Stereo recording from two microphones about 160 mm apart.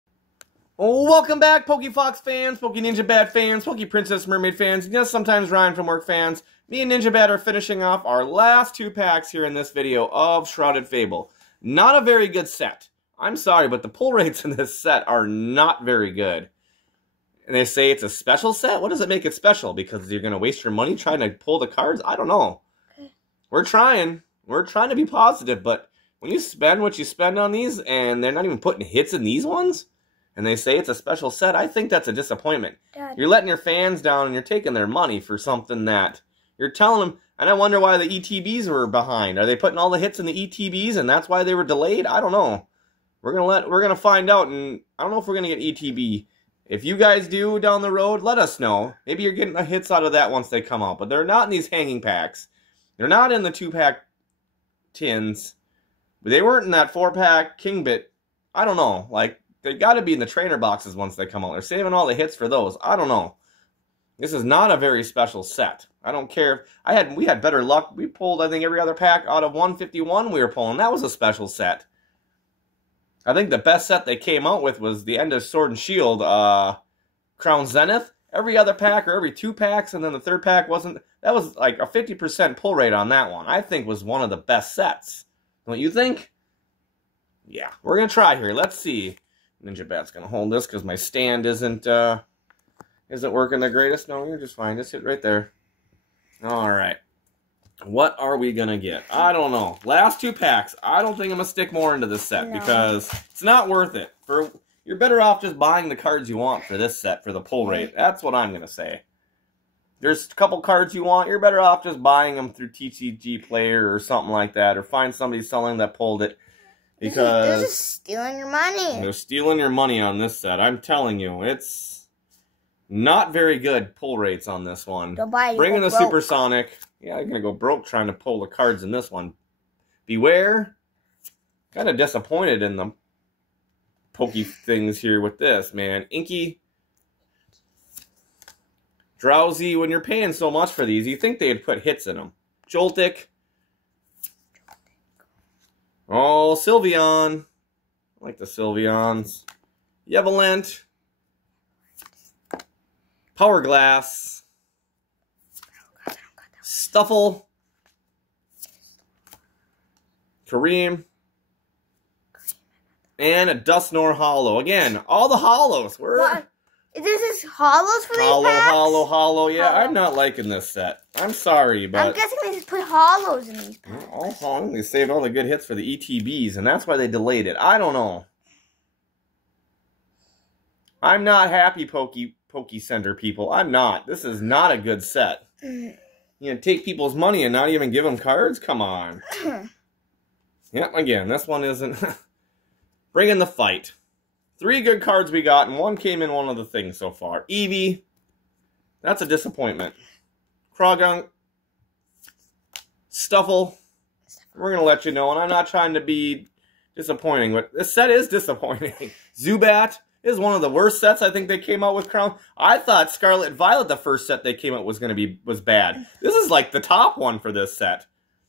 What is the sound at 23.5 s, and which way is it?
Speech, 35° left (ahead or behind).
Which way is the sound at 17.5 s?
30° left (ahead or behind).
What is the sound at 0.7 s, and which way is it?
Speech, 25° left (ahead or behind).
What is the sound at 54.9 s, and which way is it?
Speech, 30° left (ahead or behind).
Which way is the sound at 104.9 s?
50° left (ahead or behind).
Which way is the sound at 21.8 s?
35° left (ahead or behind).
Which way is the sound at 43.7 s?
35° left (ahead or behind).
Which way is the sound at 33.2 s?
30° left (ahead or behind).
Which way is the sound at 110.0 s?
25° left (ahead or behind).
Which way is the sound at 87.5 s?
30° left (ahead or behind).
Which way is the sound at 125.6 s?
45° left (ahead or behind).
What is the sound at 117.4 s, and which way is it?
Speech, 5° right (ahead or behind).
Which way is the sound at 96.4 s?
35° left (ahead or behind).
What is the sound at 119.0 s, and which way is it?
Speech, 40° left (ahead or behind).